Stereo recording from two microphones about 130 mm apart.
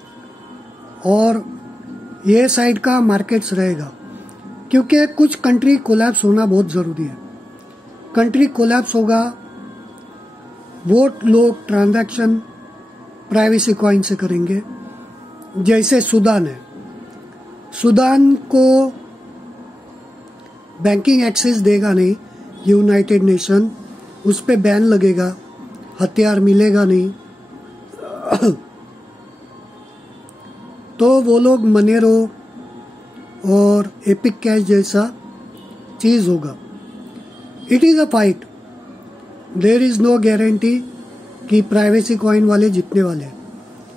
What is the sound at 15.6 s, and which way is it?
Speech, 5° right (ahead or behind).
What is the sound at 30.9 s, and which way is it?
Speech, 5° right (ahead or behind).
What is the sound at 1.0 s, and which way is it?
Speech, 10° right (ahead or behind).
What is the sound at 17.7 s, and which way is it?
Speech, 5° right (ahead or behind).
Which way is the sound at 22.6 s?
5° right (ahead or behind).